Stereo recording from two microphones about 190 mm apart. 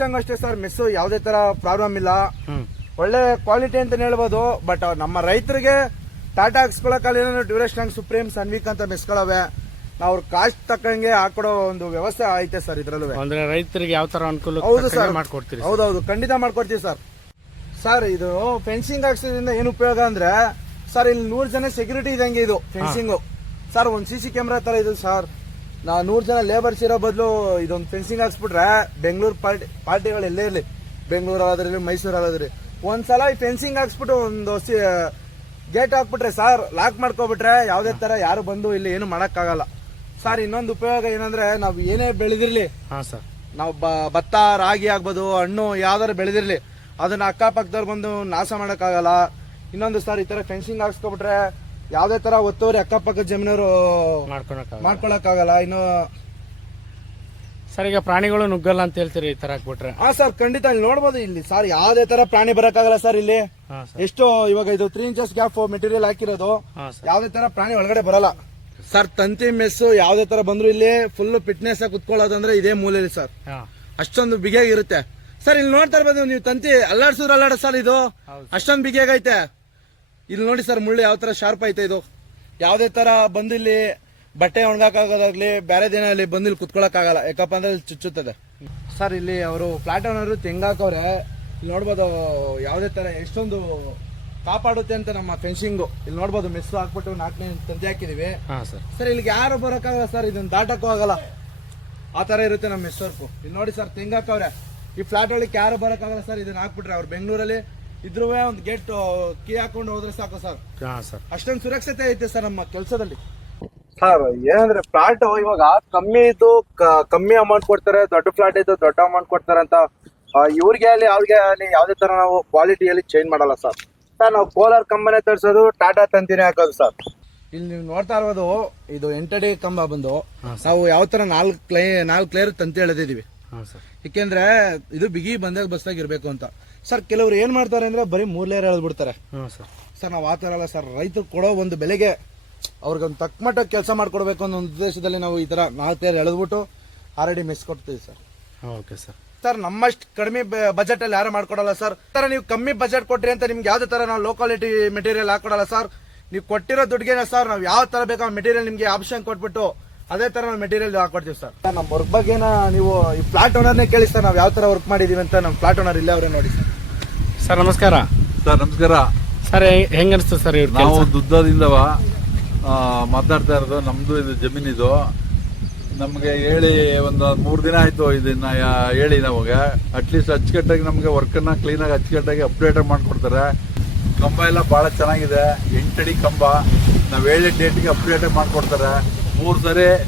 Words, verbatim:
ಅಷ್ಟೇ sir mess ಯಾವುದೇ ತರ ಪ್ರಾಬ್ಲಮ್ ಇಲ್ಲ, ಒಳ್ಳೆ ಕ್ವಾಲಿಟಿ ಅಂತ ಹೇಳ್ಬೋದು. ಬಟ್ ನಮ್ಮ ರೈತರಿಗೆ ಟಾಟಾ ಹಾಕ್ಸ್ಕೊಳಕಲ್ಲಿ ಡ್ಯೂರೇಷನ್ ಸುಪ್ರೀಂ ಸನ್ವೀಕ್ ಅಂತ ಮೆಸ್ಗಳವೆ, ಅವ್ರ ಕಾಸ್ಟ್ ತಕ್ಕಂಗೆ ಹಾಕೊಡೋ ಒಂದು ವ್ಯವಸ್ಥೆ ಐತೆ ಸರ್ ಇದ್ರಲ್ಲೂ. ಅಂದ್ರೆ ರೈತರಿಗೆ ಯಾವ ತರ ಅನುಕೂಲ ಹೌದು ಸರ್ ಮಾಡ್ಕೊಡ್ತೀರಿ? ಹೌದೌದು ಖಂಡಿತ ಮಾಡ್ಕೊಡ್ತೀವಿ ಸರ್. ಸರ್ ಇದು ಫೆನ್ಸಿಂಗ್ ಹಾಕ್ಸೋದ್ರಿಂದ ಏನು ಉಪಯೋಗ ಅಂದ್ರೆ ಸರ್ ಇಲ್ಲಿ ನೂರ್ ಜನ ಸೆಕ್ಯೂರಿಟಿ ಇದಂಗೆ ಇದು ಫೆನ್ಸಿಂಗ್ ಸರ್. ಒಂದ್ ಸಿ ಸಿ ಕ್ಯಾಮ್ರಾ ತರ ಇದು ಸರ್. ನಾ ನೂರ್ ಜನ ಲೇಬರ್ಸ್ ಇರೋ ಬದಲು ಇದೊಂದು ಫೆನ್ಸಿಂಗ್ ಹಾಕ್ಸ್ಬಿಟ್ರೆ ಬೆಂಗಳೂರು ಪಾರ್ಟಿ ಪಾರ್ಟಿಗಳು ಎಲ್ಲೇ ಇರ್ಲಿ, ಬೆಂಗಳೂರು ಆದ್ರಿ ಮೈಸೂರು ಆದ್ರಿ, ಒಂದ್ಸಲ ಈ ಫೆನ್ಸಿಂಗ್ ಹಾಕ್ಸ್ಬಿಟ್ಟು ಒಂದು ಗೇಟ್ ಹಾಕ್ಬಿಟ್ರೆ ಸರ್ ಲಾಕ್ ಮಾಡ್ಕೊಬಿಟ್ರೆ ಯಾವ್ದೇ ತರ ಯಾರು ಬಂದು ಇಲ್ಲಿ ಏನು ಮಾಡಕ್ ಆಗಲ್ಲ ಸರ್. ಇನ್ನೊಂದು ಉಪಯೋಗ ಏನಂದ್ರೆ ನಾವ್ ಏನೇ ಬೆಳೆದಿರ್ಲಿ ನಾವು ಭತ್ತ ರಾಗಿ ಆಗ್ಬೋದು ಹಣ್ಣು ಯಾವ್ದಾರು ಬೆಳೆದಿರ್ಲಿ ಅದನ್ನ ಅಕ್ಕಪಕ್ಕದವ್ರು ಬಂದು ನಾಶ ಮಾಡಕ್ ಆಗಲ್ಲ. ಇನ್ನೊಂದು ಸರ್ ಈ ತರ ಫೆನ್ಸಿಂಗ್ ಹಾಕ್ಸ್ಕೊಬಿಟ್ರೆ ಯಾವ್ದೇ ತರ ಒತ್ತುವರಿ ಅಕ್ಕಪಕ್ಕದ ಜಮೀನವರು ಮಾಡ್ಕೊಳಕ್ ಆಗಲ್ಲ. ಇನ್ನು ಸರ್ ಈಗ ಪ್ರಾಣಿಗಳು ನುಗ್ಗಲ್ಲ ಅಂತ ಹೇಳ್ತೀರಿ ಈ ತರ ಹಾಕ್ಬಿಟ್ರೆ? ಹಾ ಸರ್ ಖಂಡಿತ ಇಲ್ಲಿ ನೋಡ್ಬೋದು ಇಲ್ಲಿ ಸರ್ ಯಾವ್ದೇ ತರ ಪ್ರಾಣಿ ಬರಕ್ಕಾಗಲ್ಲ ಸರ್. ಇಲ್ಲಿ ಎಷ್ಟು ಇವಾಗ ಇದು ತ್ರೀ ಇಂಚಸ್ ಗ್ಯಾಪ್ ಮೆಟೀರಿಯಲ್ ಹಾಕಿರೋದು, ಯಾವ್ದೇ ತರ ಪ್ರಾಣಿ ಒಳಗಡೆ ಬರಲ್ಲ ಸರ್. ತಂತಿ ಮೆಸ್ ಯಾವ್ದೇ ತರ ಬಂದ್ರು ಇಲ್ಲಿ ಫುಲ್ ಫಿಟ್ನೆಸ್ ಆಗಿ ಕುತ್ಕೊಳ್ಳೋದಂದ್ರೆ ಇದೇ ಮೂಲೆಯಲ್ಲಿ ಸರ್, ಅಷ್ಟೊಂದು ಬಿಗಿಯಾಗಿರುತ್ತೆ ಸರ್. ಇಲ್ಲಿ ನೋಡ್ತಾ ಇರ್ಬೋದು ನೀವು ತಂತಿ ಅಲ್ಲಾಡ್ಸಿದ್ರು ಅಲ್ಲಾಡ ಸರ್, ಇದು ಅಷ್ಟೊಂದು ಬಿಗಿಯಾಗೈತೆ. ಇಲ್ಲಿ ನೋಡಿ ಸರ್ ಮುಳ್ಳು ಯಾವ ತರ ಶಾರ್ಪ್ ಐತೆ, ಇದು ಯಾವ್ದೇ ತರ ಬಂದು ಇಲ್ಲಿ ಬಟ್ಟೆ ಒಣಗಾಕಾಗೋದಾಗ್ಲಿ ಬೇರೆದೇನಲ್ಲಿ ಬಂದು ಇಲ್ಲಿ ಕುತ್ಕೊಳಕ್ ಆಗಲ್ಲ, ಯಾಕಪ್ಪ ಅಂದ್ರೆ ಇಲ್ಲಿ ಚುಚ್ಚುತ್ತದೆ ಸರ್. ಇಲ್ಲಿ ಅವರು ಫ್ಲಾಟ್ ಓನರ್ ತೆಂಗಾಕವ್ರೆ, ಇಲ್ಲಿ ನೋಡ್ಬೋದು ಯಾವ್ದೇ ತರ ಎಷ್ಟೊಂದು ಕಾಪಾಡುತ್ತೆ ಅಂತ ನಮ್ಮ ಫೆನ್ಸಿಂಗ್. ಇಲ್ಲಿ ನೋಡ್ಬೋದು ಮೆಸ್ ಹಾಕ್ಬಿಟ್ಟು ನಾಲ್ಕನೇ ತಂತಿ ಹಾಕಿದೀವಿ ಸರ್. ಇಲ್ಲಿಗೆ ಯಾರು ಬರಕ್ಕಾಗಲ್ಲ ಸರ್, ಇದನ್ನ ದಾಟಕ್ಕೂ ಆಗಲ್ಲ, ಆ ತರ ಇರುತ್ತೆ ನಮ್ಮ ಮೆಸ್ ವರ್ಕು. ಇಲ್ಲಿ ನೋಡಿ ಸರ್ ತೆಂಗಾಕವ್ರೆ, ಈ ಫ್ಲಾಟ್ ಒಳಗೆ ಯಾರು ಬರಕ್ಕಾಗಲ್ಲ ಸರ್. ಇದನ್ನ ಹಾಕ್ಬಿಟ್ರೆ ಅವ್ರು ಬೆಂಗಳೂರಲ್ಲಿ ಇದ್ರೂ ಒಂದು ಗೇಟ್ ಕೀ ಹಾಕೊಂಡು ಹೋದ್ರೆ ಸಾಕು ಸರ್. ಅಷ್ಟೊಂದು ಸುರಕ್ಷತೆ ಐತೆ ಸರ್ ನಮ್ಮ ಕೆಲಸದಲ್ಲಿ ಸರ್. ಏನಂದ್ರೆ ಫ್ಲಾಟ್ ಇವಾಗ ಕಮ್ಮಿ ಇದ್ದು ಕಮ್ಮಿ ಅಮೌಂಟ್ ಕೊಡ್ತಾರೆ, ದೊಡ್ಡ ಫ್ಲಾಟ್ ಇದ್ದು ದೊಡ್ಡ ಅಮೌಂಟ್ ಕೊಡ್ತಾರೆ ಅಂತ ಇವ್ರಿಗೆ ಅಲ್ಲಿ ಅವ್ರಿಗೆ ಅಲ್ಲಿ ಯಾವ್ದೇ ತರ ನಾವು ಕ್ವಾಲಿಟಿಯಲ್ಲಿ ಚೇಂಜ್ ಮಾಡಲ್ಲ ಸರ್. ಸರ್ ನಾವು ಕೋಲಾರ್ ಕಂಬನೇ ತರಿಸೋದು, ಟಾಟಾ ತಂತಿನೇ ಹಾಕೋದು ಸರ್. ಇಲ್ಲಿ ನೀವು ನೋಡ್ತಾ ಇರೋದು ಇದು ಎಂಟಡಿ ಕಂಬ ಬಂದು ನಾವು ಯಾವ ತರ ನಾಲ್ಕು ಲೈ ನಾಲ್ಕು ಲೇಯರ್ ತಂತಿ ಎಳೆದಿದೀವಿ, ಯಾಕೆಂದ್ರೆ ಇದು ಬಿಗಿ ಬಂದಾಗ ಬಸ್ಸಾಗಿ ಇರ್ಬೇಕು ಅಂತ ಸರ್. ಕೆಲವರು ಏನ್ ಮಾಡ್ತಾರೆ ಅಂದ್ರೆ ಬರೀ ಮೂರ್ ಲೇಯರ್ ಎಳೆದ್ಬಿಡ್ತಾರೆ ಸರ್. ನಾವ್ ಆತರ ಅಲ್ಲ ಸರ್, ರೈತರು ಕೊಡೋ ಒಂದು ಬೆಲೆಗೆ ಅವ್ರಿಗೊಂದು ತಕ್ಕ ಮಟ್ಟಕ್ಕೆ ಕೆಲಸ ಮಾಡ್ಕೊಡ್ಬೇಕು ಅನ್ನೋ ಒಂದು ಉದ್ದೇಶದಲ್ಲಿ ನಾವು ಈ ತರ ನಾಲ್ಕು ಲೇಯರ್ ಎಳೆದ್ಬಿಟ್ಟು ಆಲ್ರೆಡಿ ಮೆಸ್ ಕೊಡ್ತೀವಿ ಸರ್. Okay sir. ಸರ್ ನಮ್ಮಷ್ಟು ಕಡಿಮೆ ಬಜೆಟ್ ಅಲ್ಲಿ ಯಾರು ಮಾಡ್ಕೊಡಲ್ಲ ಸರ್. ತರ ನೀವು ಕಮ್ಮಿ ಬಜೆಟ್ ಕೊಟ್ರಿ ಅಂತ ನಿಮ್ಗೆ ಯಾವ್ದೇ ತರ ನಾವು ಲೋ ಕ್ವಾಲಿಟಿ ಮೆಟೀರಿಯಲ್ ಹಾಕೊಡಲ್ಲ ಸರ್. ನೀವು ಕೊಟ್ಟಿರೋ ದುಡ್ಡಿಗೆ ಸರ್ ನಾವು ಯಾವ ತರ ಬೇಕಾ ಮೆಟೀರಿಯಲ್ ನಿಮ್ಗೆ ಆಪ್ಷನ್ ಕೊಟ್ಬಿಟ್ಟು ಅದೇ ತರ ನಾವು ಮೆಟೀರಿಯಲ್ ಹಾಕೊಡ್ತೀವಿ ಸರ್. ನಮ್ಮ ವರ್ಕ್ ಬಗ್ಗೆನ ನೀವು ಈ ಫ್ಲಾಟ್ ಓನರ್ನೇ ಕೇಳಿ ಸರ್, ನಾವು ಯಾವ ತರ ವರ್ಕ್ ಮಾಡಿದೀವಿ ಅಂತ. ನಮ್ಮ ಫ್ಲಾಟ್ ಓನರ್ ಇಲ್ಲೇ ಅವರೇ ನೋಡಿ ಸರ್. ಸರ್ ನಮಸ್ಕಾರ. ಸರ್ ನಮಸ್ಕಾರ ಸರ್. ಹೆಂಗ ಅನಿಸ್ತು ಸರ್? ನಾವು ದುದ್ದದಿಂದ ಮಾತಾಡ್ತಾ ಇರೋದು, ನಮ್ದು ಇದು ಜಮೀನಿದು. ನಮ್ಗೆ ಹೇಳಿ ಒಂದು ಮೂರ್ ದಿನ ಆಯ್ತು ಇದನ್ನ ಹೇಳಿ ನಮಗೆ. ಅಟ್ಲೀಸ್ಟ್ ಅಚ್ಚುಕಟ್ಟಾಗಿ ನಮ್ಗೆ ವರ್ಕನ್ನ ಕ್ಲೀನಾಗಿ ಅಚ್ಚುಕಟ್ಟಾಗಿ ಅಪ್ಡೇಟ್ ಮಾಡ್ಕೊಡ್ತಾರೆ. ಕಂಬ ಎಲ್ಲ ಬಹಳ ಚೆನ್ನಾಗಿದೆ, ಎಂಟಡಿ ಕಂಬ. ನಾವ್ ಹೇಳಿ ಡೇಟ್ಗೆ ಅಪ್ಡೇಟ್ ಮಾಡ್ಕೊಡ್ತಾರೆ. ಮೂರ್ ಸರಿ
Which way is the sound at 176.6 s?
25° left (ahead or behind).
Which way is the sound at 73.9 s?
65° right (ahead or behind).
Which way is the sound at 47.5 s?
Centre (ahead or behind).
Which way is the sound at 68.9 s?
60° right (ahead or behind).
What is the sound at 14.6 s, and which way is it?
Speech, 15° left (ahead or behind).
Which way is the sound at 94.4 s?
40° right (ahead or behind).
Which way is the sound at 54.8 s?
55° left (ahead or behind).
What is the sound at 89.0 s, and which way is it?
Speech, 5° left (ahead or behind).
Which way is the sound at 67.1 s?
50° left (ahead or behind).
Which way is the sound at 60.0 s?
50° left (ahead or behind).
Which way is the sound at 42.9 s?
Centre (ahead or behind).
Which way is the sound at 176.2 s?
10° left (ahead or behind).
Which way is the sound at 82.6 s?
45° right (ahead or behind).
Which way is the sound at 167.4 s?
Centre (ahead or behind).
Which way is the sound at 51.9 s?
20° left (ahead or behind).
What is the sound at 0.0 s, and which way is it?
Speech, 10° left (ahead or behind).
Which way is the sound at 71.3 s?
60° right (ahead or behind).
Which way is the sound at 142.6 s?
25° right (ahead or behind).